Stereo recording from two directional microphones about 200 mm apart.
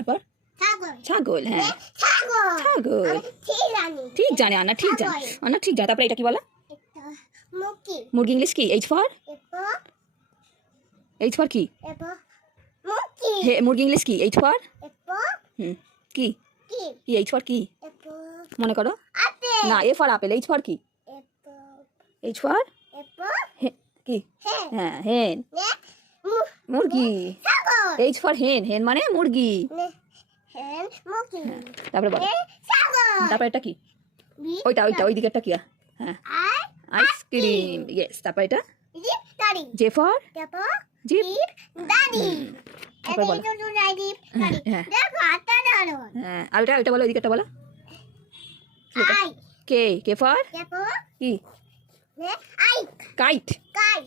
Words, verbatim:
তারপর ছাগল, হ্যাঁ ছাগল, ঠিক জানে আন্না, ঠিক জানে আন্না, ঠিক জানে। তারপরে এটা কি বলে? মুরগি। ইংলিশ কি? এইচ ফর এইচ ফর কি? হে মুরগি ইংলিশ কি? এইচ ফর হুম কি কি এইচ ফর কি? মনে করো না, A for apple. H for কি? এইচ ফর কি? হ্যাঁ হেন, মুরগি। এইচ ফর হেন, হেন মানে মুরগি। তারপরে বলো, তারপরে এটা কি? ওইটা ওইটা ওই দিকেরটা কি? হ্যাঁ আইসক্রিম, ইয়েস। তারপর এটা জে ফর জিপ, তারপর বলো হ্যাঁ, আর ওইটা ওইটা বলো, ওই দিকেরটা বলো কে কে ফর কি? কাইট।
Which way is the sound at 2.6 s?
40° right (ahead or behind).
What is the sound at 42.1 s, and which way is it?
A child's voice, 40° right (ahead or behind).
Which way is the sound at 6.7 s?
40° right (ahead or behind).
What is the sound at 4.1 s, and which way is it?
A child's voice, 50° right (ahead or behind).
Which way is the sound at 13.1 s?
45° right (ahead or behind).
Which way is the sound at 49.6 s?
45° right (ahead or behind).